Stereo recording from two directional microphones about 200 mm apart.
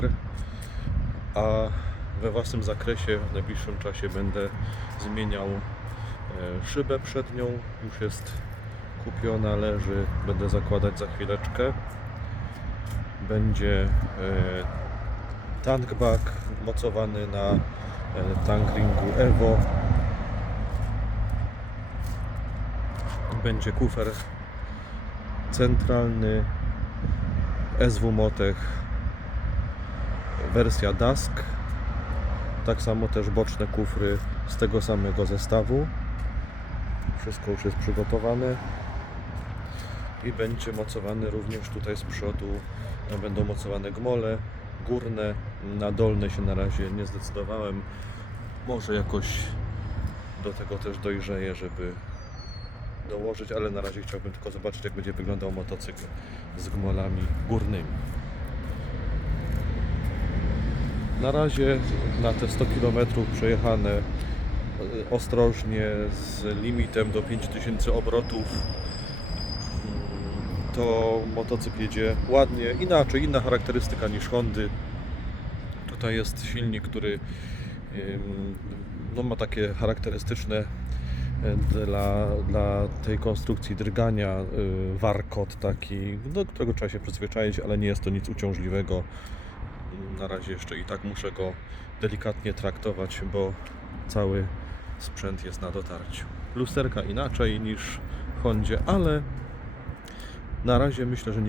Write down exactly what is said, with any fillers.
a we własnym zakresie w najbliższym czasie będę zmieniał szybę przednią. Już jest kupiona, leży, będę zakładać za chwileczkę. Będzie tankback mocowany na tankringu Evo. Będzie kufer centralny S W Motech wersja Dusk. Tak samo też boczne kufry z tego samego zestawu. Wszystko już jest przygotowane. I będzie mocowany również tutaj z przodu. Będą mocowane gmole górne. Na dolne się na razie nie zdecydowałem. Może jakoś do tego też dojrzeję, żeby dołożyć, ale na razie chciałbym tylko zobaczyć, jak będzie wyglądał motocykl z gmolami górnymi. Na razie na te sto kilometrów przejechane ostrożnie z limitem do pięć tysięcy obrotów. To motocykl jedzie ładnie, inaczej, inna charakterystyka niż Hondy. Tutaj jest silnik, który no, ma takie charakterystyczne dla, dla tej konstrukcji drgania, warkot taki, do którego trzeba się przyzwyczaić, ale nie jest to nic uciążliwego. Na razie jeszcze i tak muszę go delikatnie traktować, bo cały sprzęt jest na dotarciu. Lusterka inaczej niż w Hondzie, ale na razie myślę, że nie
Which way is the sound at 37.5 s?
10° left (ahead or behind).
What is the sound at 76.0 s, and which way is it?
Speech, 5° left (ahead or behind).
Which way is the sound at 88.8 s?
35° left (ahead or behind).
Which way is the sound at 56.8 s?
5° left (ahead or behind).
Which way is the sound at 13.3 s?
10° left (ahead or behind).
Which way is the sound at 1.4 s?
10° left (ahead or behind).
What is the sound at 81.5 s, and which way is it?
Speech, 10° left (ahead or behind).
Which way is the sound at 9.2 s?
5° right (ahead or behind).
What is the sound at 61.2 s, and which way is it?
Speech, centre (ahead or behind).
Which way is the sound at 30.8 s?
10° left (ahead or behind).